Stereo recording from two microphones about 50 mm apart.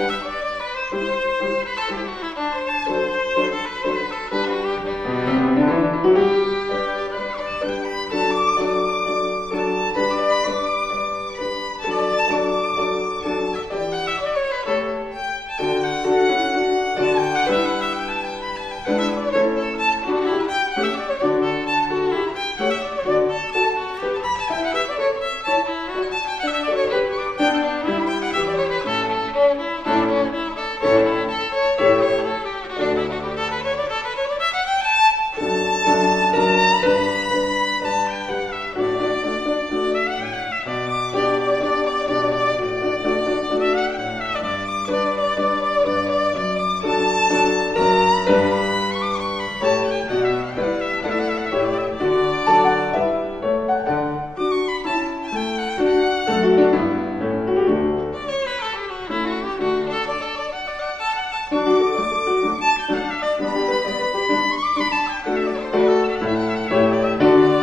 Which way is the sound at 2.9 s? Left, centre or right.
Centre.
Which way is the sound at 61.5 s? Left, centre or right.
Centre.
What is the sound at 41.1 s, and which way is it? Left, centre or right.
Music, centre.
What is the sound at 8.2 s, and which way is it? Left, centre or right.
Music, centre.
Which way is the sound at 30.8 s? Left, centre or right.
Centre.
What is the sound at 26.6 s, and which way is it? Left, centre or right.
Music, centre.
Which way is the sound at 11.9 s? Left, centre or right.
Centre.